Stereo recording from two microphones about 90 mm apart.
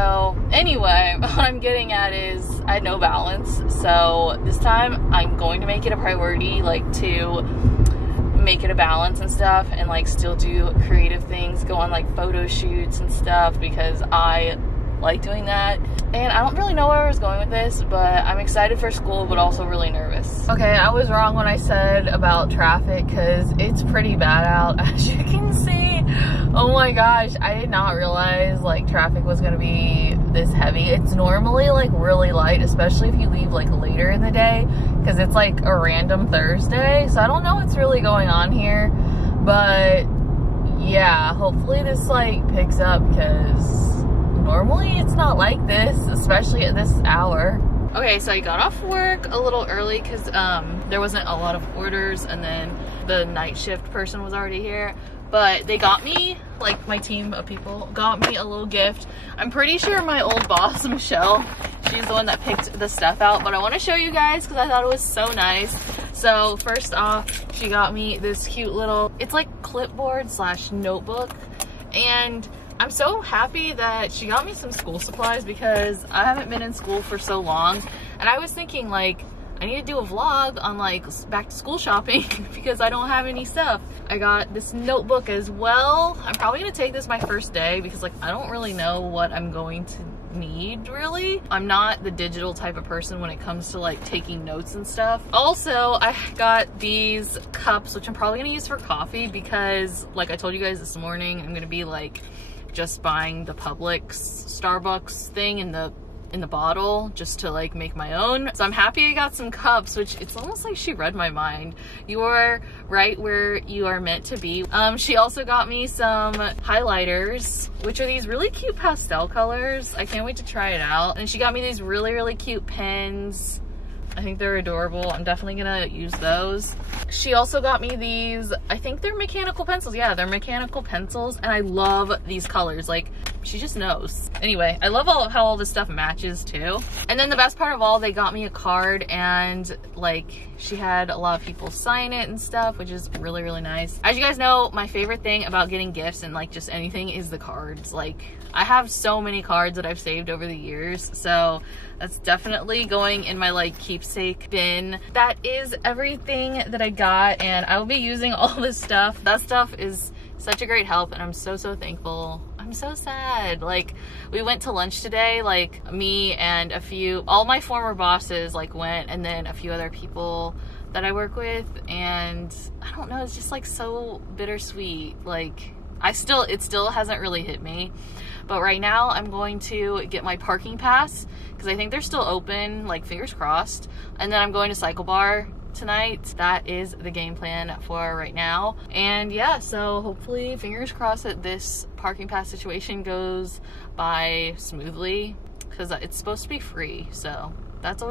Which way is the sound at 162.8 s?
15° left (ahead or behind).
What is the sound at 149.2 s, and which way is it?
A woman's voice, 20° left (ahead or behind).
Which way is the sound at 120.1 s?
20° left (ahead or behind).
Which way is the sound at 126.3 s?
20° right (ahead or behind).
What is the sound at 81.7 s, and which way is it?
A woman's voice, 20° left (ahead or behind).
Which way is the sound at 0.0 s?
20° left (ahead or behind).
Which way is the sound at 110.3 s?
15° left (ahead or behind).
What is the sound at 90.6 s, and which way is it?
A woman's voice, 20° left (ahead or behind).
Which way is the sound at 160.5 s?
15° left (ahead or behind).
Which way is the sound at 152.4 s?
20° right (ahead or behind).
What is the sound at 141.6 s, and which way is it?
A woman's voice, 20° left (ahead or behind).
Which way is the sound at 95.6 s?
20° left (ahead or behind).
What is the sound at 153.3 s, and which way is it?
Speech, 20° left (ahead or behind).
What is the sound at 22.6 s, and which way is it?
Speech, 20° right (ahead or behind).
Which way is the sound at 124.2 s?
25° left (ahead or behind).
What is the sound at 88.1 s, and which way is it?
A woman's voice, 20° left (ahead or behind).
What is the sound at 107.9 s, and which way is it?
A woman's voice, 20° left (ahead or behind).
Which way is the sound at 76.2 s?
20° right (ahead or behind).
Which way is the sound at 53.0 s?
15° left (ahead or behind).